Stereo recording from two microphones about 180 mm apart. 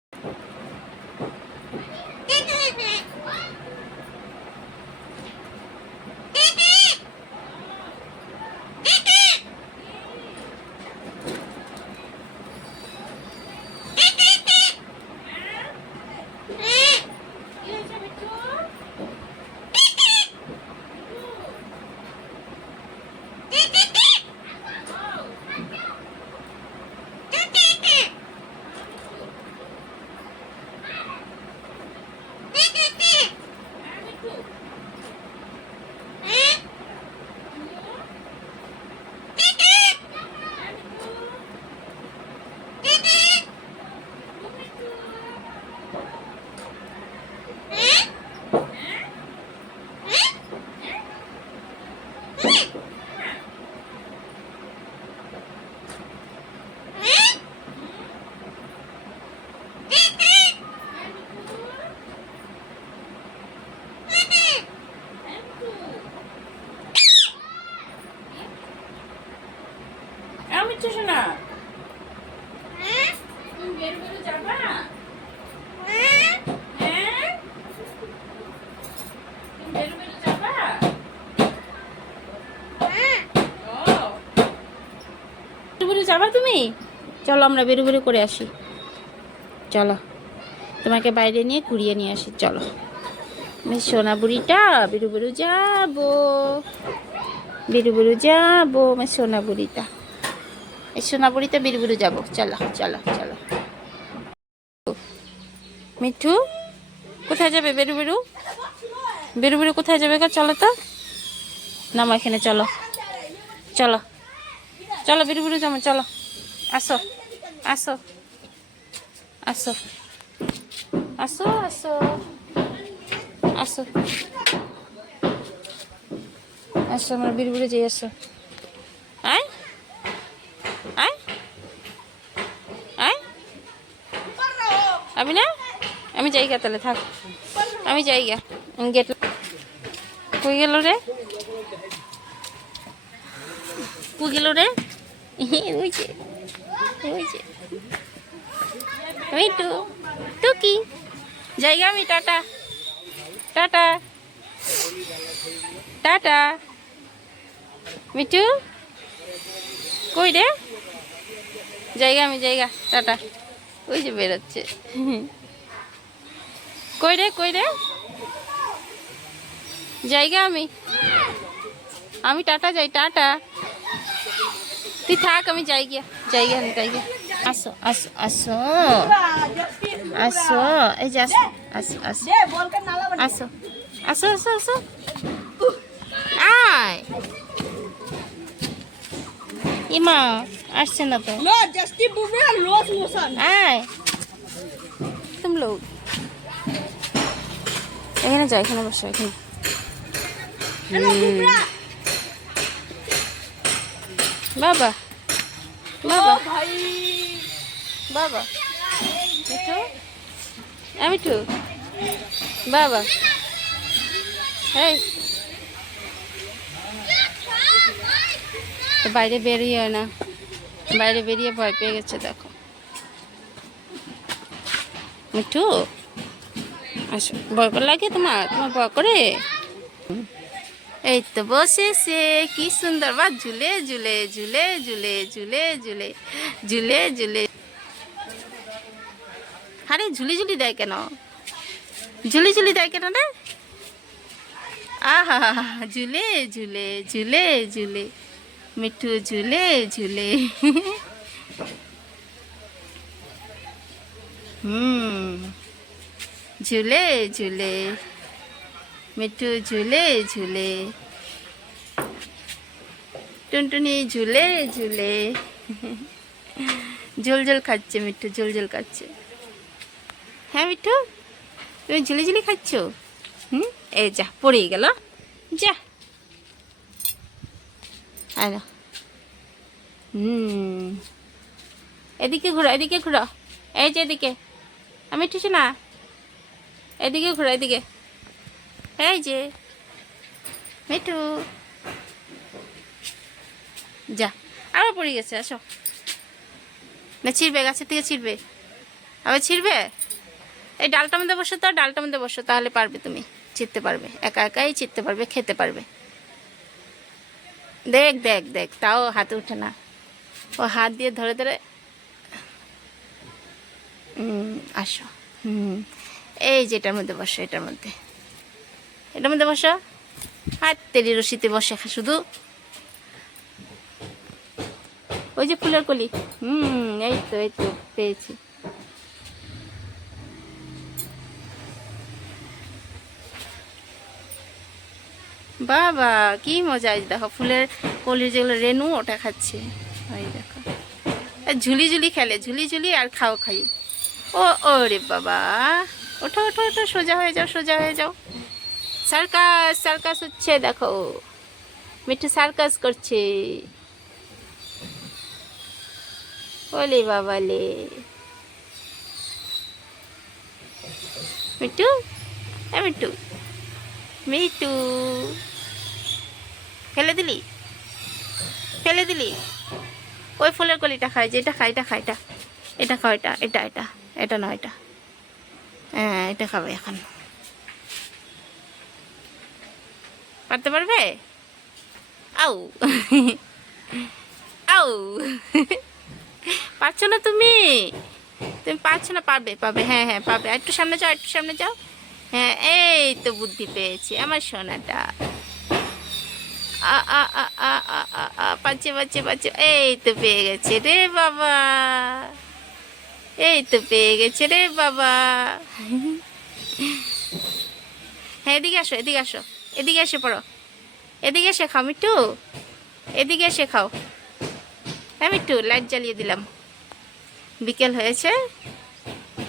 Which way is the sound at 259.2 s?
Centre (ahead or behind).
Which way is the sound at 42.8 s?
30° left (ahead or behind).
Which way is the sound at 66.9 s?
35° left (ahead or behind).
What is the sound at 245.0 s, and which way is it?
Speech, 5° left (ahead or behind).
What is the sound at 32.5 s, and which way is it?
Children playing, 30° left (ahead or behind).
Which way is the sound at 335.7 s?
Centre (ahead or behind).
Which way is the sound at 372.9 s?
10° left (ahead or behind).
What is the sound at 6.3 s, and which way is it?
Bird, 35° left (ahead or behind).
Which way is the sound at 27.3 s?
35° left (ahead or behind).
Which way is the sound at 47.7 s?
35° left (ahead or behind).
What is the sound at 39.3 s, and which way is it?
Bird, 35° left (ahead or behind).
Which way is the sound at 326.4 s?
10° right (ahead or behind).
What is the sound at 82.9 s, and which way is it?
Cat, 30° left (ahead or behind).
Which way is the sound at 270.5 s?
5° right (ahead or behind).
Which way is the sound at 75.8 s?
35° left (ahead or behind).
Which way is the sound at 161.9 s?
Centre (ahead or behind).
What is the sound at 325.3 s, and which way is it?
Speech, 10° right (ahead or behind).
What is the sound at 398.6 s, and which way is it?
A woman's voice, centre (ahead or behind).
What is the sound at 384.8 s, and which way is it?
Speech, 25° right (ahead or behind).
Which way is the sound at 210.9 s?
5° left (ahead or behind).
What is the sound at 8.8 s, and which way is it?
Bird, 35° left (ahead or behind).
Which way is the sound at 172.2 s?
5° right (ahead or behind).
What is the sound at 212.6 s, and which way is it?
A woman's voice, 5° right (ahead or behind).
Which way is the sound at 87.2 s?
20° left (ahead or behind).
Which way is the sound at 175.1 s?
Centre (ahead or behind).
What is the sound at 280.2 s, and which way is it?
Speech, 10° right (ahead or behind).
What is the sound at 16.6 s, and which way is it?
Owl, 35° left (ahead or behind).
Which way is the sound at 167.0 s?
Centre (ahead or behind).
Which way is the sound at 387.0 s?
10° left (ahead or behind).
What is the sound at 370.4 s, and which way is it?
A woman's voice, 5° left (ahead or behind).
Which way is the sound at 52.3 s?
35° left (ahead or behind).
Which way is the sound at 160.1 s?
Centre (ahead or behind).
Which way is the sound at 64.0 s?
35° left (ahead or behind).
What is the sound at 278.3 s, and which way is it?
Speech, centre (ahead or behind).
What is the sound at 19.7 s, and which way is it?
Squeak, 35° left (ahead or behind).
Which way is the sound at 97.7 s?
10° left (ahead or behind).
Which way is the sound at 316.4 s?
Centre (ahead or behind).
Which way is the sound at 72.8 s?
35° left (ahead or behind).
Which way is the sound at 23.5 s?
35° left (ahead or behind).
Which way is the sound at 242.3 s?
10° left (ahead or behind).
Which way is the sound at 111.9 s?
10° left (ahead or behind).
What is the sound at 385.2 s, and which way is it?
A woman's voice, centre (ahead or behind).